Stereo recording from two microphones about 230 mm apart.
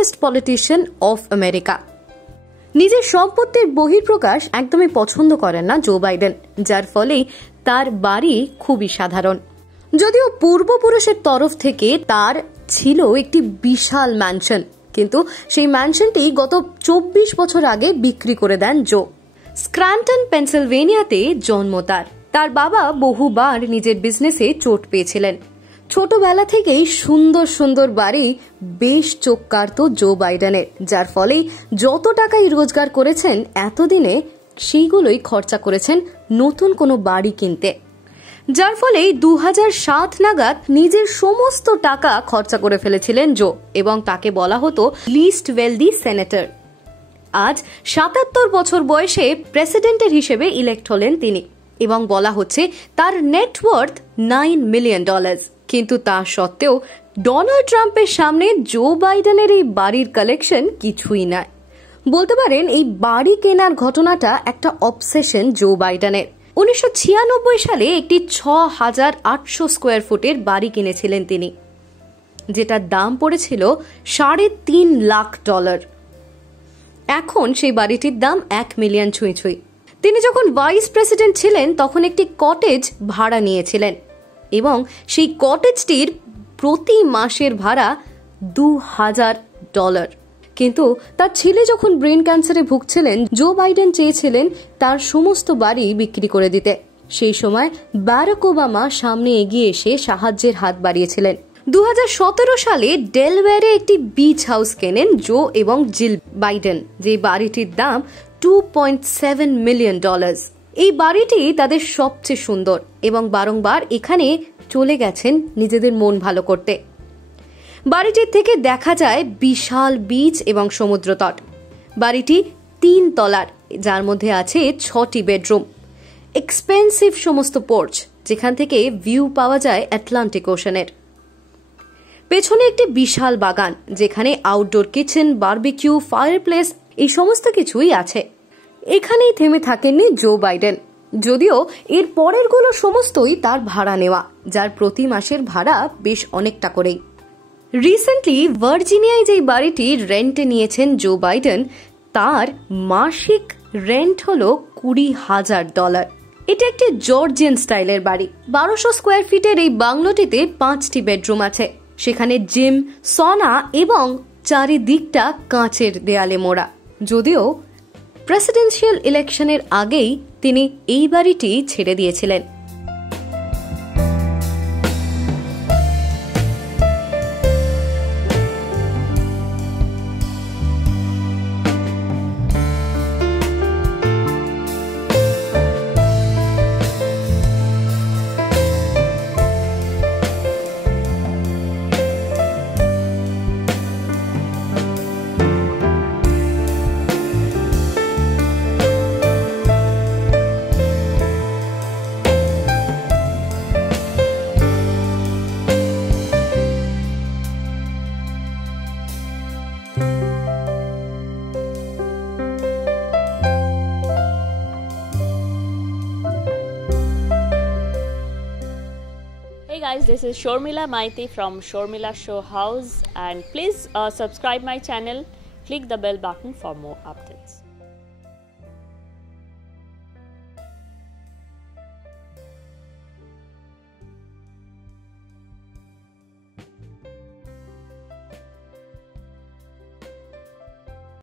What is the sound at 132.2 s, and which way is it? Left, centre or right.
Speech, centre.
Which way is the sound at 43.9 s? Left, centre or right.
Centre.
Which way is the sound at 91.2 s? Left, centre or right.
Centre.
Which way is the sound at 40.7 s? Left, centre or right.
Centre.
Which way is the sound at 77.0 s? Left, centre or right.
Centre.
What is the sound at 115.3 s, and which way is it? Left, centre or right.
A woman's voice, centre.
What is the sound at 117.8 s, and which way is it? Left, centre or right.
A woman's voice, centre.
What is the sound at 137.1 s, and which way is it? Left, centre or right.
A woman's voice, centre.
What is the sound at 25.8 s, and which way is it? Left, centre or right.
A woman's voice, centre.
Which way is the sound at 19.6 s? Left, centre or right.
Centre.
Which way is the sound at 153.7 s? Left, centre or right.
Centre.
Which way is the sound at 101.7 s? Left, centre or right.
Centre.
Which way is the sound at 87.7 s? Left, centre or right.
Centre.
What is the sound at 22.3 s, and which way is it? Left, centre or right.
A woman's voice, centre.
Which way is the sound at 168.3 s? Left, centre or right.
Centre.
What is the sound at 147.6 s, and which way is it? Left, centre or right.
Speech, centre.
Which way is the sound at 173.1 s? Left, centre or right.
Centre.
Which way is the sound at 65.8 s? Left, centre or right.
Centre.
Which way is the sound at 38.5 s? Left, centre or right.
Centre.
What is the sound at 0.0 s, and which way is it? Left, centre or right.
A woman's voice, centre.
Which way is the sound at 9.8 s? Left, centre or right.
Centre.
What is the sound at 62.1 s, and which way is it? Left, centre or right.
A woman's voice, centre.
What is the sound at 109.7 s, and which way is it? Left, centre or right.
A woman's voice, centre.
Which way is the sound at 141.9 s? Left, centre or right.
Centre.